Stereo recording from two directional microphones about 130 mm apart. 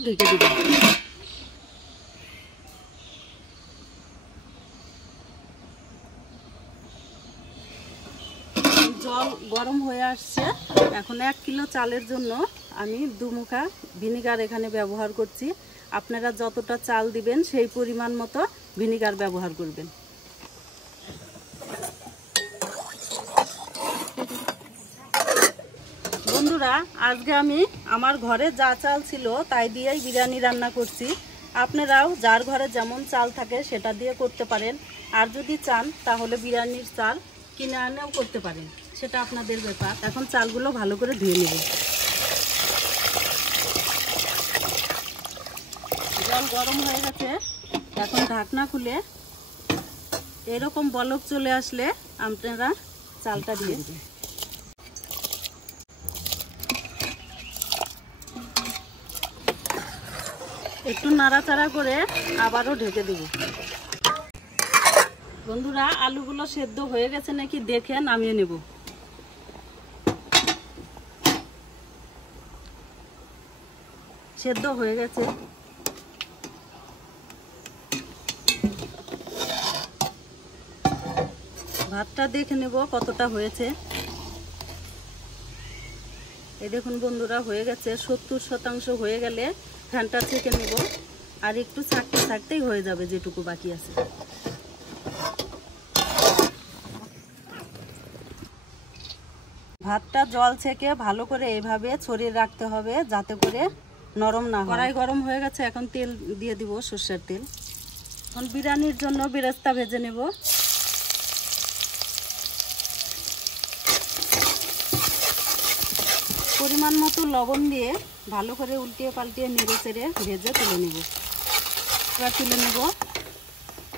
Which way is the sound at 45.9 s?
50° right (ahead or behind).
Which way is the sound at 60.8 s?
5° left (ahead or behind).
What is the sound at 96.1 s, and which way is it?
Dishes, 30° right (ahead or behind).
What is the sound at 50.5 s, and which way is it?
Speech, centre (ahead or behind).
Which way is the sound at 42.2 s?
50° right (ahead or behind).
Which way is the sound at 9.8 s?
15° right (ahead or behind).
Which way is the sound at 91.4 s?
5° right (ahead or behind).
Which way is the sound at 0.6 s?
30° right (ahead or behind).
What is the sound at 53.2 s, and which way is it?
Speech, 10° right (ahead or behind).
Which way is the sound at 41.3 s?
30° right (ahead or behind).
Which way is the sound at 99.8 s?
15° right (ahead or behind).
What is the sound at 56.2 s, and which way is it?
Cutlery, 45° right (ahead or behind).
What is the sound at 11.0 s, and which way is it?
Speech, 5° left (ahead or behind).